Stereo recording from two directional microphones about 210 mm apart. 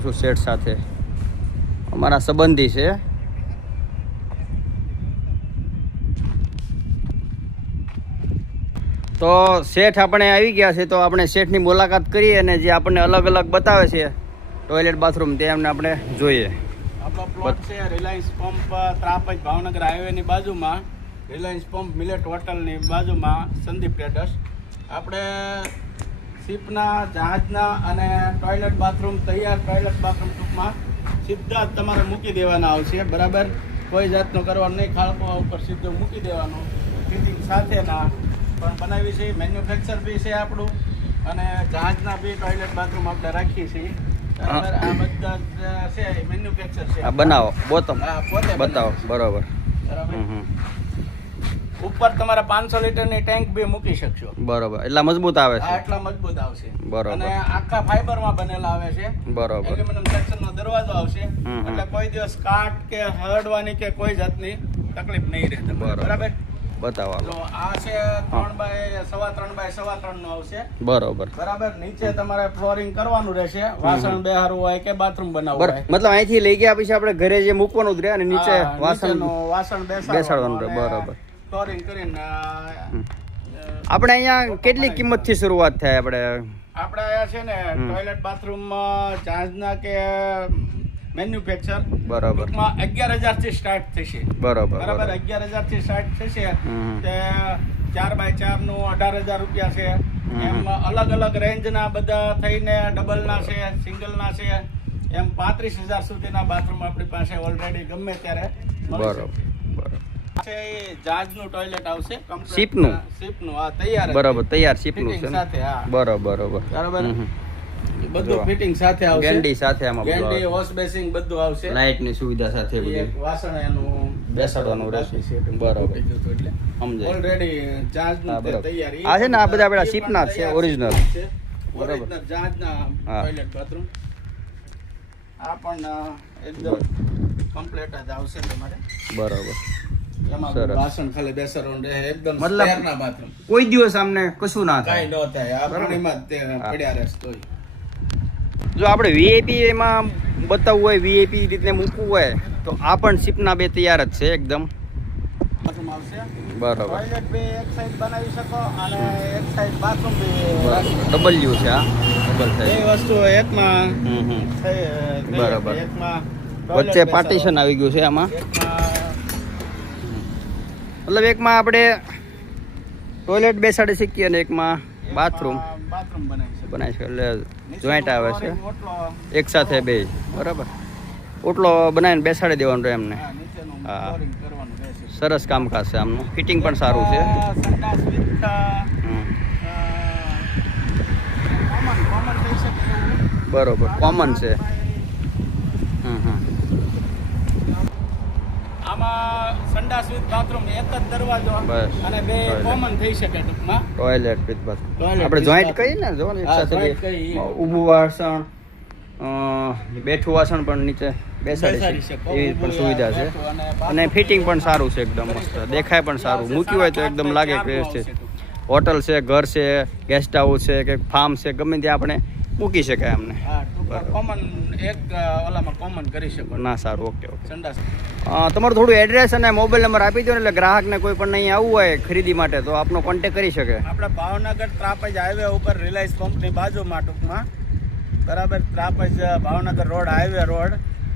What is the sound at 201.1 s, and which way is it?
Speech, 15° left (ahead or behind).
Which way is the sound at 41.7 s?
5° right (ahead or behind).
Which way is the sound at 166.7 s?
15° right (ahead or behind).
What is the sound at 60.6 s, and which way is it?
Speech, 5° left (ahead or behind).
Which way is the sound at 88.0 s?
5° left (ahead or behind).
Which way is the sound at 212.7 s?
25° left (ahead or behind).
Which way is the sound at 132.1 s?
50° left (ahead or behind).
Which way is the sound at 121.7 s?
25° right (ahead or behind).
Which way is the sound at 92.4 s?
5° left (ahead or behind).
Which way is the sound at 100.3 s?
20° right (ahead or behind).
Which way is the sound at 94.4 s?
15° right (ahead or behind).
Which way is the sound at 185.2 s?
5° right (ahead or behind).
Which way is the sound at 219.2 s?
5° right (ahead or behind).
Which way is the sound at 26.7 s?
10° left (ahead or behind).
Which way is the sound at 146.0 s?
55° left (ahead or behind).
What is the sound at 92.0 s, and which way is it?
Speech, 15° right (ahead or behind).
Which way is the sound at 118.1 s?
40° left (ahead or behind).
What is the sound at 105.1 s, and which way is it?
Speech, 10° left (ahead or behind).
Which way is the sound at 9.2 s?
10° right (ahead or behind).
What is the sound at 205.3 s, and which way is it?
Speech, 15° right (ahead or behind).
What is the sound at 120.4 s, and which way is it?
Speech, 25° left (ahead or behind).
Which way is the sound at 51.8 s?
Centre (ahead or behind).